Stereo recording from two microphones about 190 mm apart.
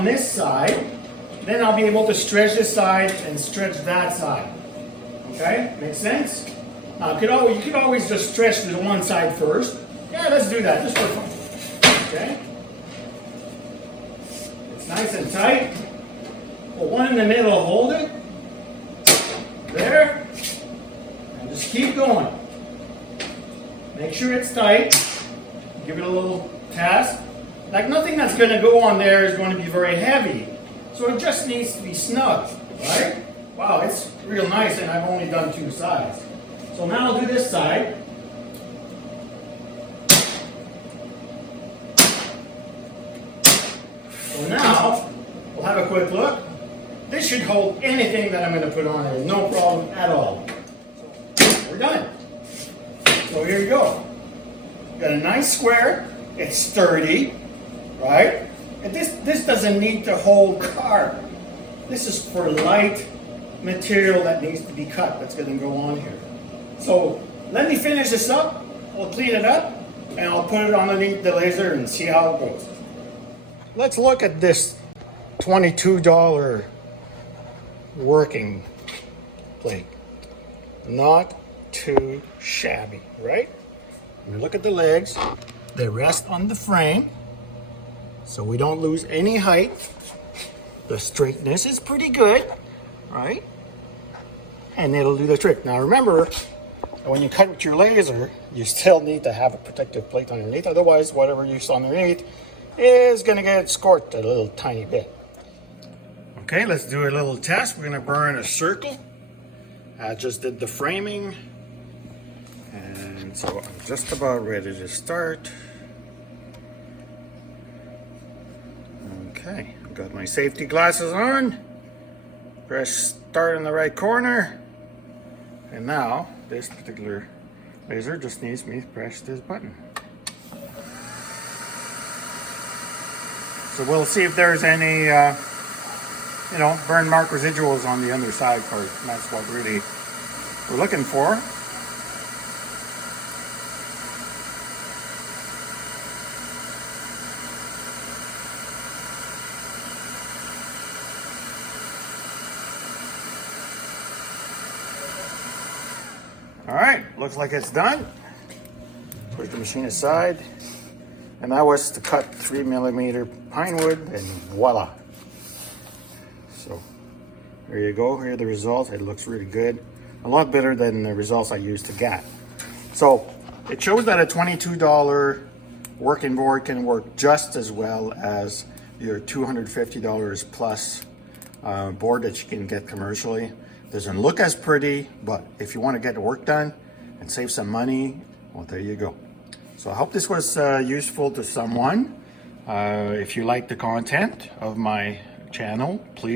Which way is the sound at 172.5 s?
15° right (ahead or behind).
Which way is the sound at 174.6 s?
10° left (ahead or behind).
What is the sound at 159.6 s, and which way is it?
Speech, 15° right (ahead or behind).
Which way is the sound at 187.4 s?
20° left (ahead or behind).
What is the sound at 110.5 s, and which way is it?
Speech, 55° left (ahead or behind).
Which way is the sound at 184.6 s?
15° left (ahead or behind).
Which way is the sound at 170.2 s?
20° right (ahead or behind).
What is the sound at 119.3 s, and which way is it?
Speech, 5° right (ahead or behind).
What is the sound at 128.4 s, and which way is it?
Speech, 10° right (ahead or behind).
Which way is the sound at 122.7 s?
5° right (ahead or behind).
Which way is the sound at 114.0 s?
5° right (ahead or behind).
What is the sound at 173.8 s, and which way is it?
Speech, 5° left (ahead or behind).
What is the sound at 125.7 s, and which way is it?
Speech, 5° right (ahead or behind).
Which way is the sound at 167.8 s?
15° right (ahead or behind).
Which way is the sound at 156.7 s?
15° right (ahead or behind).